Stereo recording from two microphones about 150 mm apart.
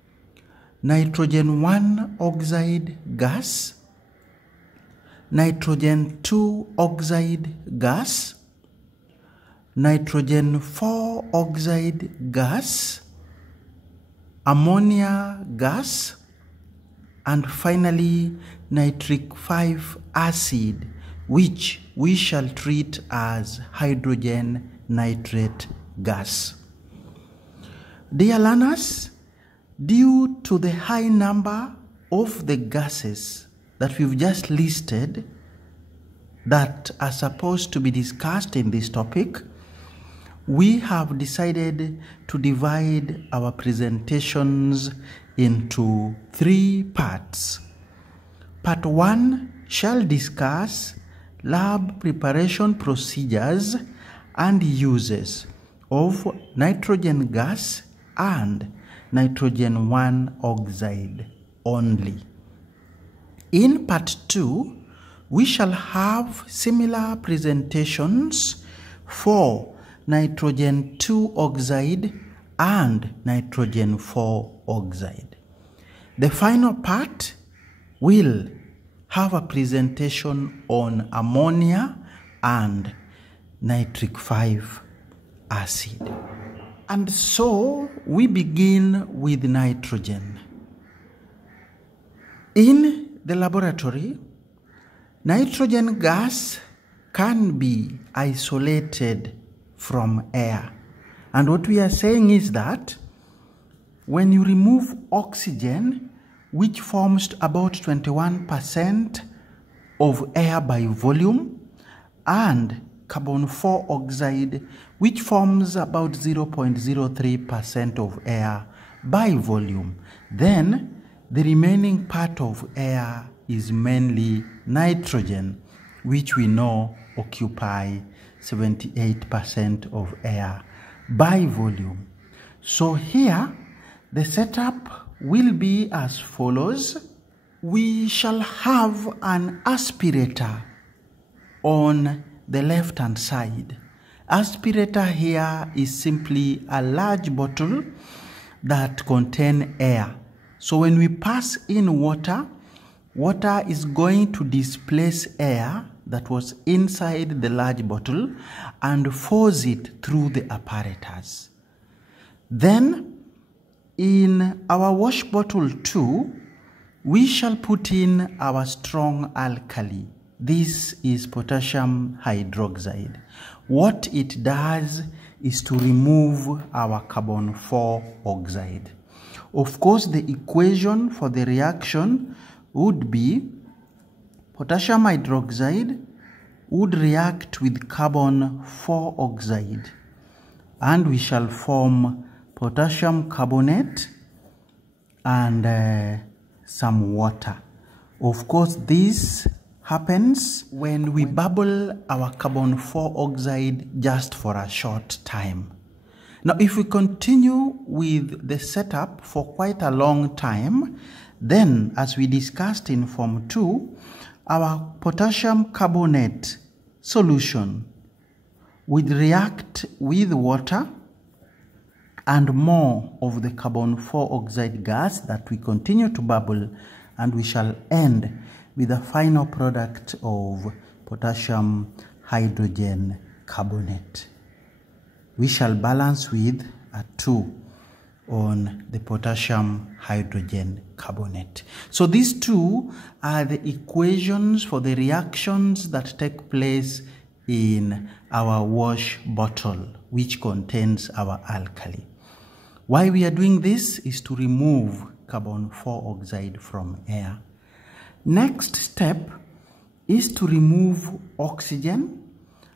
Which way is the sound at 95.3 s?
Centre (ahead or behind).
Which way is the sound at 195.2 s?
10° left (ahead or behind).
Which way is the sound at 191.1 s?
10° left (ahead or behind).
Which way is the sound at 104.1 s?
10° left (ahead or behind).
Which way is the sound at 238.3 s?
Centre (ahead or behind).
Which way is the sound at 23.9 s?
Centre (ahead or behind).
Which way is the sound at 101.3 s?
15° left (ahead or behind).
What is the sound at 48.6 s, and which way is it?
A man's voice, centre (ahead or behind).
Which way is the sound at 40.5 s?
Centre (ahead or behind).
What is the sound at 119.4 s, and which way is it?
Speech, 5° left (ahead or behind).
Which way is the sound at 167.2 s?
Centre (ahead or behind).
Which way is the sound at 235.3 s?
20° left (ahead or behind).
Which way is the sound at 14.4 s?
Centre (ahead or behind).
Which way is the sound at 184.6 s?
5° left (ahead or behind).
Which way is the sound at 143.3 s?
Centre (ahead or behind).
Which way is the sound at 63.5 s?
Centre (ahead or behind).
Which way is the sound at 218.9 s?
5° left (ahead or behind).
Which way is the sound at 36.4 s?
5° left (ahead or behind).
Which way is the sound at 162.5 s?
Centre (ahead or behind).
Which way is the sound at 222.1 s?
5° left (ahead or behind).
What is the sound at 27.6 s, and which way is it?
A woman's voice, centre (ahead or behind).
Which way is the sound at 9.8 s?
Centre (ahead or behind).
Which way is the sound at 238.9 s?
Centre (ahead or behind).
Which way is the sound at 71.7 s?
Centre (ahead or behind).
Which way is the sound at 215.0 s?
5° left (ahead or behind).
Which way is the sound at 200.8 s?
5° left (ahead or behind).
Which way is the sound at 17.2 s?
Centre (ahead or behind).